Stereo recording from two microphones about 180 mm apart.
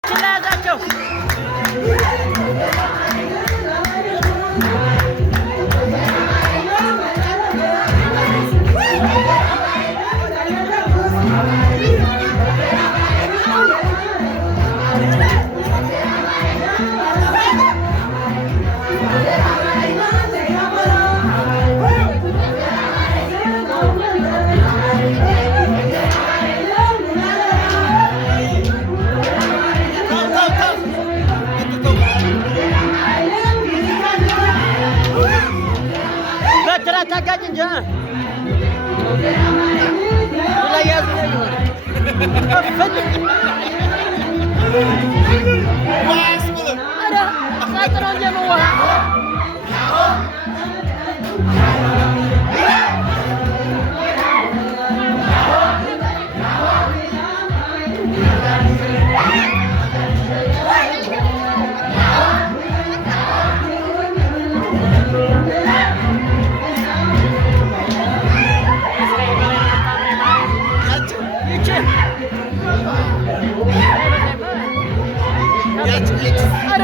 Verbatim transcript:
ያዛቸው ታጋጭ እንጂ ላይ ያዝ ነው አረ ሳጥራው ጀመዋ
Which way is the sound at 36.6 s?
15° left (ahead or behind).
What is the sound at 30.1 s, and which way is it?
Crowd, 40° left (ahead or behind).